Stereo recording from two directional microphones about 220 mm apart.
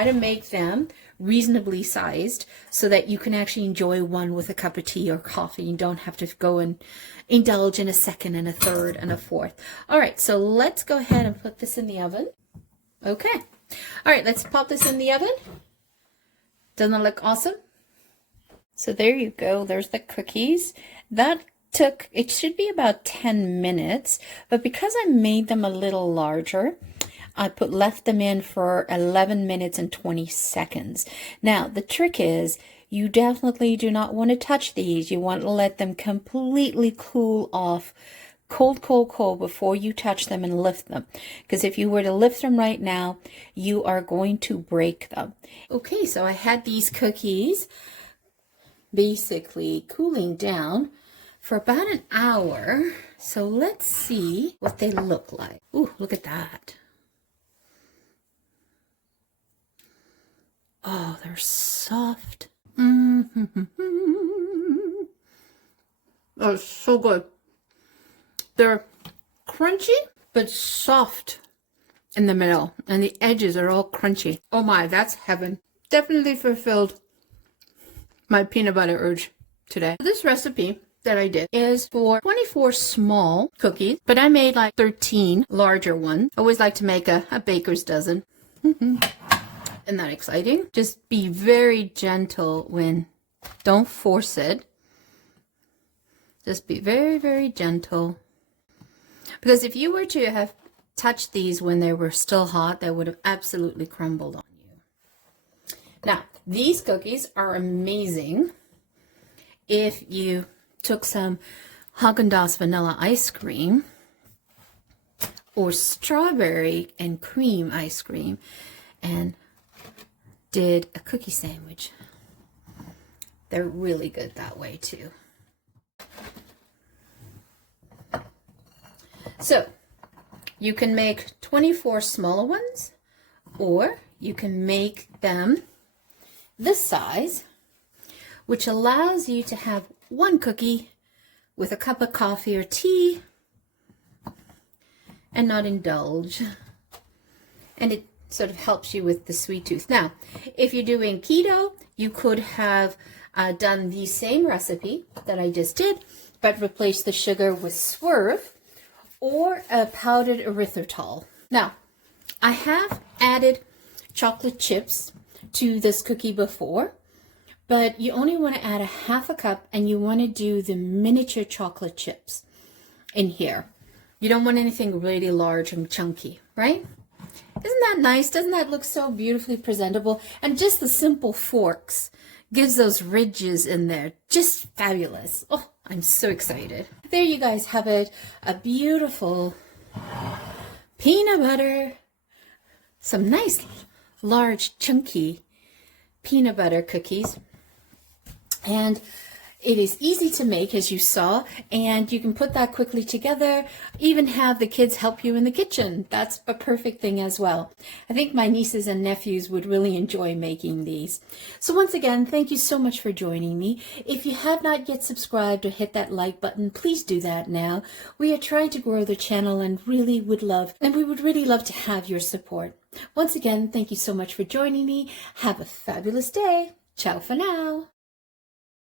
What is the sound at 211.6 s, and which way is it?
Speech, 15° right (ahead or behind).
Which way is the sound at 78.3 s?
50° right (ahead or behind).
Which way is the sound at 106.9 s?
50° right (ahead or behind).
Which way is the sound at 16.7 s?
55° right (ahead or behind).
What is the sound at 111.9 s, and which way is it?
Speech, 55° right (ahead or behind).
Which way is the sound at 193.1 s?
55° right (ahead or behind).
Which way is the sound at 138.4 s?
50° right (ahead or behind).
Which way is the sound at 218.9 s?
30° right (ahead or behind).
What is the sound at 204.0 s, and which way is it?
A woman's voice, 35° right (ahead or behind).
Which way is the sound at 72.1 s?
55° right (ahead or behind).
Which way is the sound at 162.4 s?
55° right (ahead or behind).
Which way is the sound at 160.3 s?
15° right (ahead or behind).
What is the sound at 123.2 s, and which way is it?
Speech, 55° right (ahead or behind).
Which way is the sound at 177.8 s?
60° right (ahead or behind).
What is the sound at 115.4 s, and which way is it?
Speech, 55° right (ahead or behind).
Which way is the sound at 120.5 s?
55° right (ahead or behind).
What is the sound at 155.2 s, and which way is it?
Speech, 50° right (ahead or behind).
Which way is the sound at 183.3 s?
60° right (ahead or behind).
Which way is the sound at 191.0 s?
55° right (ahead or behind).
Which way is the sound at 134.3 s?
55° right (ahead or behind).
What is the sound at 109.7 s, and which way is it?
Speech, 55° right (ahead or behind).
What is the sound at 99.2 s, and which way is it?
Speech, 55° right (ahead or behind).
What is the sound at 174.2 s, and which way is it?
Speech, 55° right (ahead or behind).